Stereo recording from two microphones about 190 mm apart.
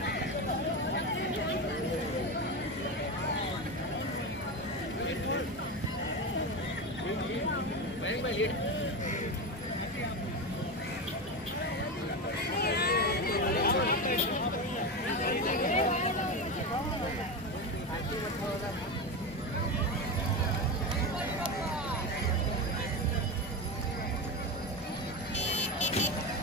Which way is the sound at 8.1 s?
85° left.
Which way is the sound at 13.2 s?
50° left (ahead or behind).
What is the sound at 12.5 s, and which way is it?
Vehicle, 55° left (ahead or behind).